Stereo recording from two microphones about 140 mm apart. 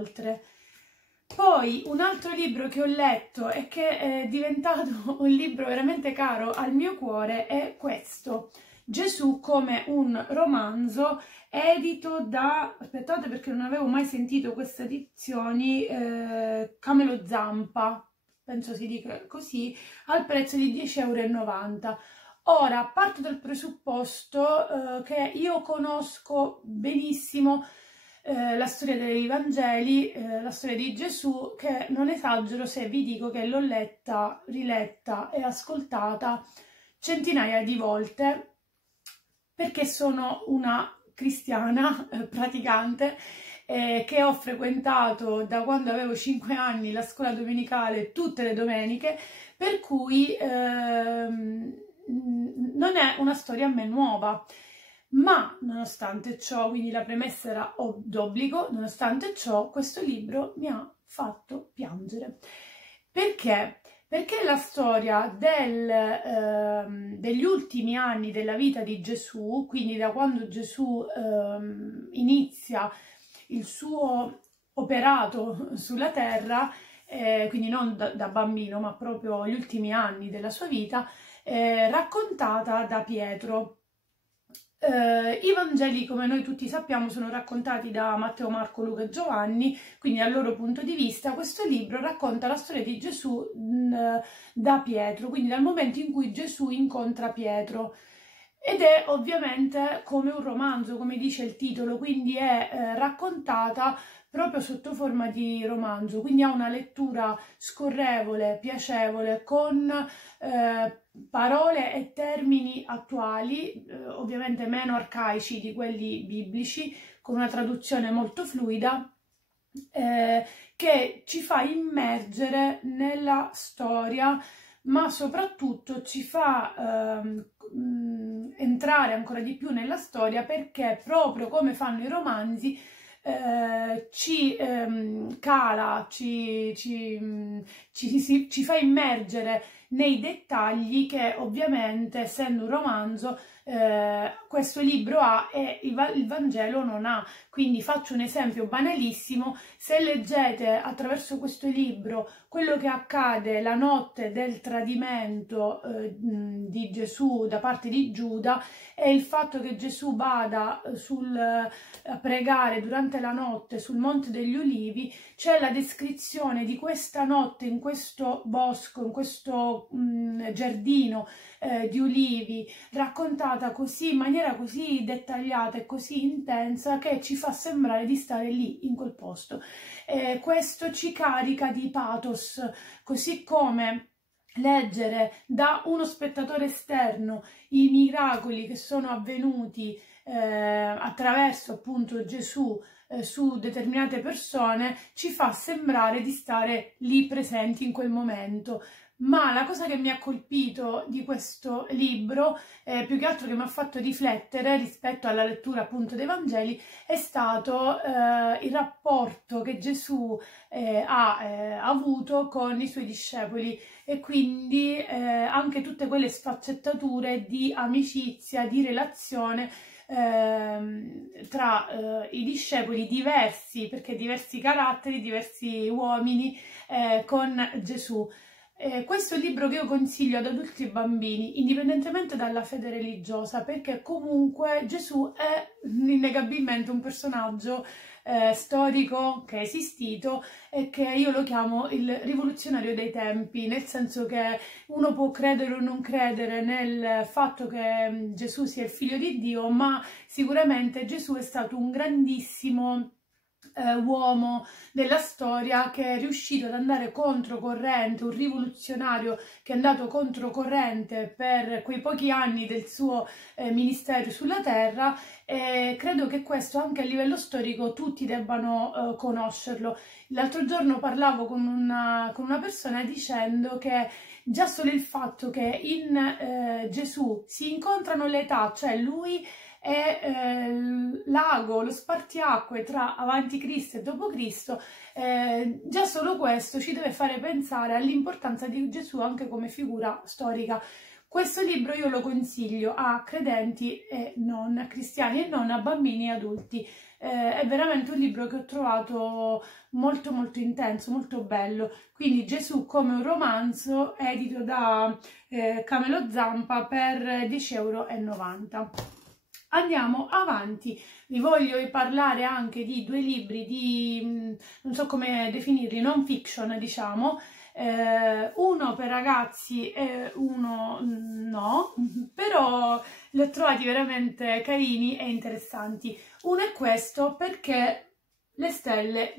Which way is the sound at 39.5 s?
20° left (ahead or behind).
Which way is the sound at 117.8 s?
15° left (ahead or behind).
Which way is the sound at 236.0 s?
15° left (ahead or behind).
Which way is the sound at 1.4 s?
20° left (ahead or behind).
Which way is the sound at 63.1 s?
15° left (ahead or behind).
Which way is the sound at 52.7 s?
15° left (ahead or behind).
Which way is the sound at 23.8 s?
15° left (ahead or behind).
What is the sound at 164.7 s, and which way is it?
Speech, 15° left (ahead or behind).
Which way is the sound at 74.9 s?
15° left (ahead or behind).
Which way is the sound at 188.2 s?
15° left (ahead or behind).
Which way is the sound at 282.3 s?
15° left (ahead or behind).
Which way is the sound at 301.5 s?
15° left (ahead or behind).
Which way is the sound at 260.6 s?
20° left (ahead or behind).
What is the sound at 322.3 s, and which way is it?
A woman's voice, 15° left (ahead or behind).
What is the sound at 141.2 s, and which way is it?
A woman's voice, 15° left (ahead or behind).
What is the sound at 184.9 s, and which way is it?
Speech, 15° left (ahead or behind).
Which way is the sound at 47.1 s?
20° left (ahead or behind).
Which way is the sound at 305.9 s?
5° left (ahead or behind).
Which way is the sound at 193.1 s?
20° left (ahead or behind).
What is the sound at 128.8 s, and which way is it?
A woman's voice, 15° left (ahead or behind).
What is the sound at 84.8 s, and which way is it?
A woman's voice, 15° left (ahead or behind).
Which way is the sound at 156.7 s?
15° left (ahead or behind).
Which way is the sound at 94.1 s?
10° left (ahead or behind).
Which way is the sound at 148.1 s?
15° left (ahead or behind).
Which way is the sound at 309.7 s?
10° left (ahead or behind).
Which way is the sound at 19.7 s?
15° left (ahead or behind).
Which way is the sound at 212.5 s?
20° left (ahead or behind).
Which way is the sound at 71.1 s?
10° left (ahead or behind).